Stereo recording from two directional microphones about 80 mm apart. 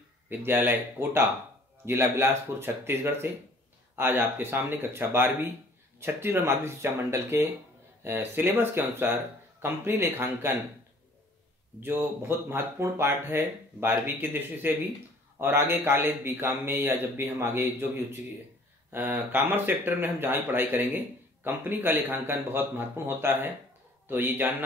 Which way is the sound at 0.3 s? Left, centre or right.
Right.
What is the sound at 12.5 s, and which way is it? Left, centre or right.
A man's voice, right.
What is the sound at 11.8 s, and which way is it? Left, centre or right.
Speech, right.